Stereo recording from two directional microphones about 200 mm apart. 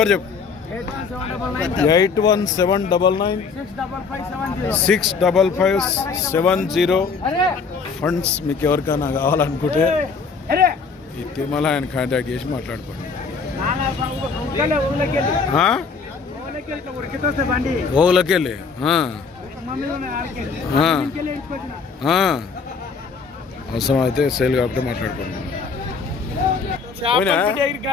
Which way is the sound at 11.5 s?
5° left (ahead or behind).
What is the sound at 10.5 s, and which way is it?
Speech, 50° right (ahead or behind).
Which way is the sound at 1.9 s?
20° left (ahead or behind).